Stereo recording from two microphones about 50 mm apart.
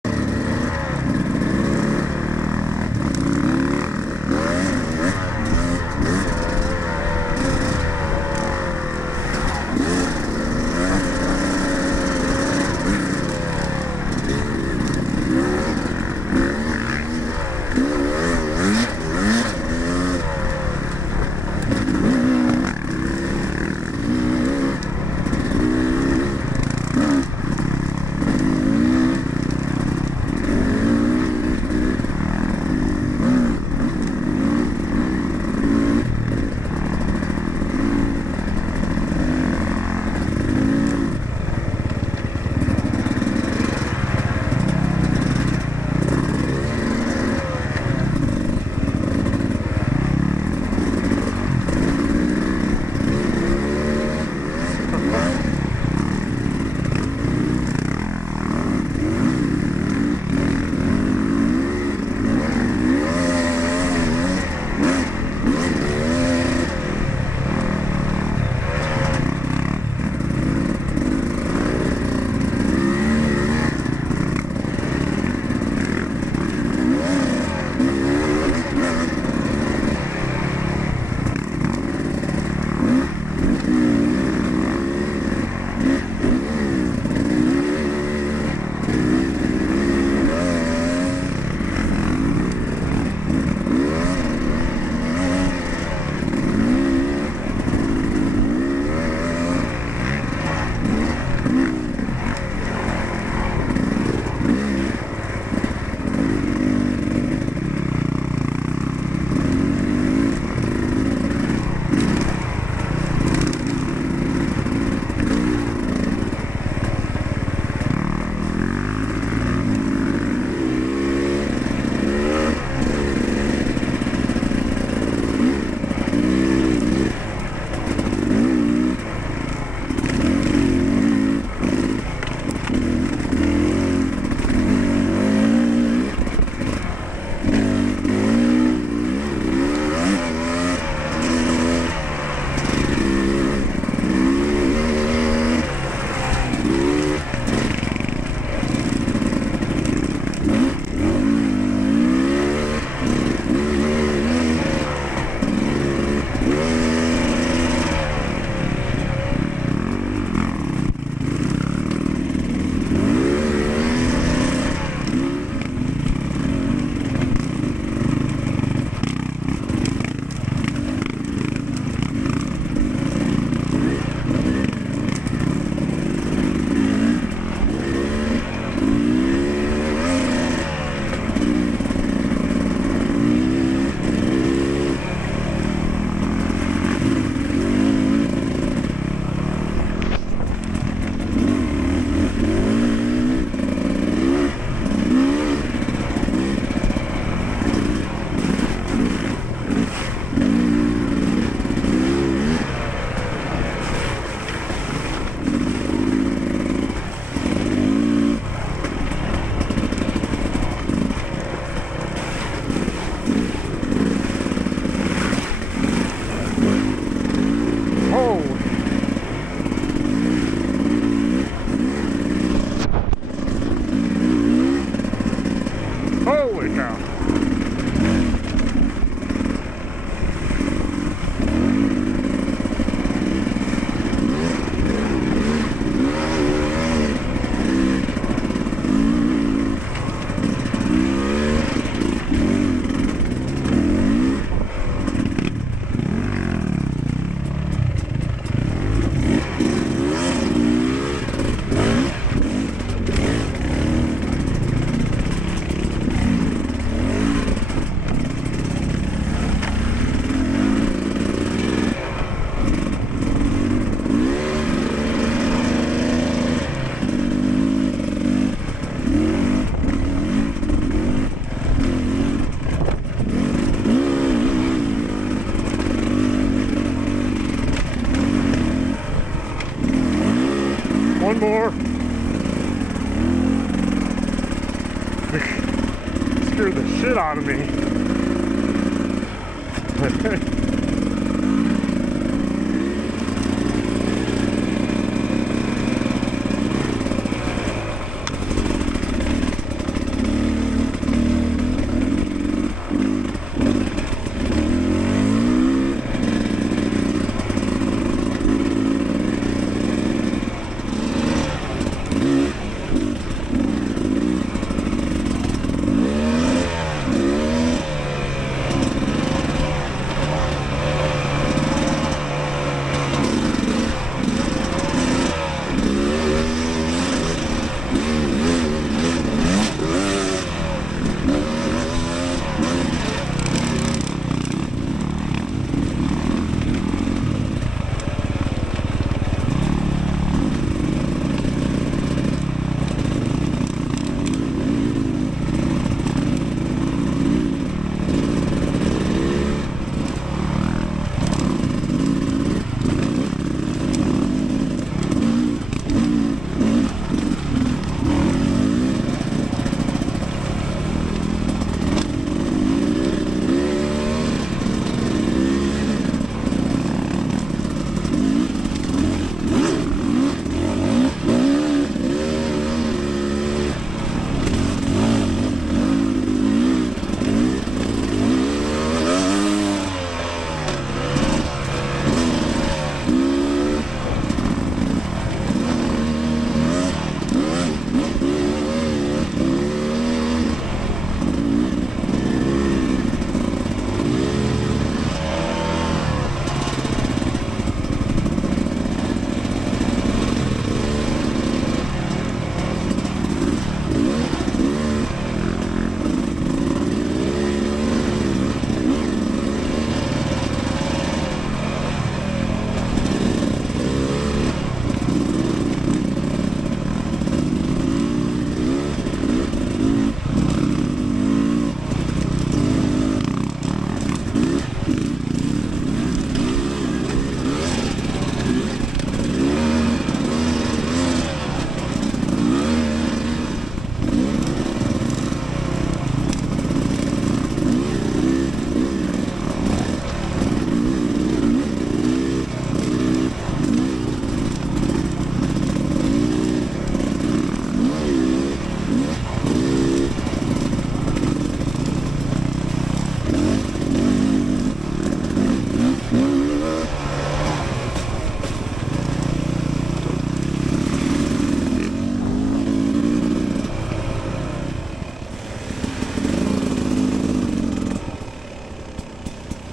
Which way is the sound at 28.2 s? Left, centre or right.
Right.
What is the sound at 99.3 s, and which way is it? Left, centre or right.
Vehicle, right.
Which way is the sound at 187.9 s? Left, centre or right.
Right.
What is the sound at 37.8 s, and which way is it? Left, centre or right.
Motorcycle, right.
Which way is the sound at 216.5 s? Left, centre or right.
Right.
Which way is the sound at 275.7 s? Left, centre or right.
Right.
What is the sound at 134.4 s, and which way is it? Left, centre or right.
Vehicle, right.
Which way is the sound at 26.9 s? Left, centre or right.
Right.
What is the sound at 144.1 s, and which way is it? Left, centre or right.
Vehicle, right.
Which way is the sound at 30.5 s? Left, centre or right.
Right.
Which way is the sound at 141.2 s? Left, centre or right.
Right.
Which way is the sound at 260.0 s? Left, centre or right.
Right.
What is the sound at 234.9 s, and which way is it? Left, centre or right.
Vehicle, right.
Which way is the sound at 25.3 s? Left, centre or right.
Right.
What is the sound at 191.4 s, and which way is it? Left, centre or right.
Vehicle, right.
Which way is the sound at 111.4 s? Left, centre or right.
Right.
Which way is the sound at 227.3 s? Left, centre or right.
Right.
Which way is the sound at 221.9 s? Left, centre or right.
Right.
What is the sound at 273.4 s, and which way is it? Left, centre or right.
Vehicle, right.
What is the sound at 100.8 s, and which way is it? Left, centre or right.
Vehicle, right.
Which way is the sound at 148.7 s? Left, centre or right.
Right.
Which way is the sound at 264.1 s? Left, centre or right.
Right.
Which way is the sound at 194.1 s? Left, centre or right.
Right.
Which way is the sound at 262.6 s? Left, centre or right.
Right.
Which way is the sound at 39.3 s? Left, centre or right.
Right.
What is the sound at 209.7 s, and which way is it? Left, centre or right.
Vehicle, right.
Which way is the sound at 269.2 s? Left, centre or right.
Right.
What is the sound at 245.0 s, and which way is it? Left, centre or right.
Motorcycle, right.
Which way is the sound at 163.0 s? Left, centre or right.
Right.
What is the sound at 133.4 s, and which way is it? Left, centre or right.
Motorcycle, right.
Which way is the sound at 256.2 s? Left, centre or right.
Right.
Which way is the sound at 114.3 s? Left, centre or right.
Right.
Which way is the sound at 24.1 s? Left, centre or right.
Right.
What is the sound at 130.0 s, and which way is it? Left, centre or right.
Motorcycle, right.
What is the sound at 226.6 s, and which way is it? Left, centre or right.
Vehicle, right.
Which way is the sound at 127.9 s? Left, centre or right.
Right.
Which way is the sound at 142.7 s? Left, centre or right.
Right.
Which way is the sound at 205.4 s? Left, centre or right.
Right.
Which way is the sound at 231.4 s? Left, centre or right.
Right.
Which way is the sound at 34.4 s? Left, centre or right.
Right.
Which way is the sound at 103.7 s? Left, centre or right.
Right.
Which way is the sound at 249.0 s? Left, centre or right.
Right.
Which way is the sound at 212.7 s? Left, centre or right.
Right.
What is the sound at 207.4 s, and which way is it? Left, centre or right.
Motorcycle, right.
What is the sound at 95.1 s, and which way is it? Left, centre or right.
Vehicle, right.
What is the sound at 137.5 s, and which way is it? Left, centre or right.
Vehicle, right.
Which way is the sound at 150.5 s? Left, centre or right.
Right.